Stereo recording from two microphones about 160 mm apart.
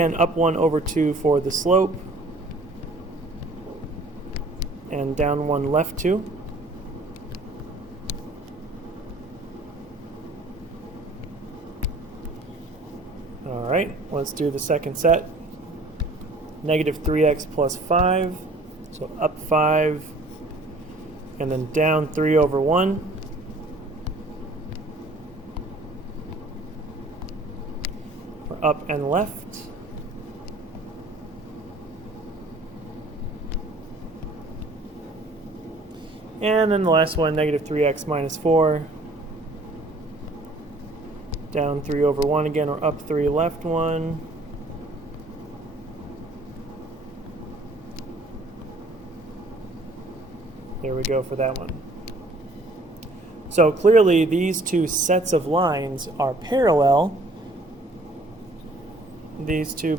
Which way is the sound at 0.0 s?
50° right (ahead or behind).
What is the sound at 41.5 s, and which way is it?
Speech, 50° right (ahead or behind).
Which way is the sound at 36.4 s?
40° right (ahead or behind).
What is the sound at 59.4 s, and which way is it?
Speech, 55° right (ahead or behind).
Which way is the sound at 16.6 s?
45° right (ahead or behind).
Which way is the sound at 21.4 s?
50° right (ahead or behind).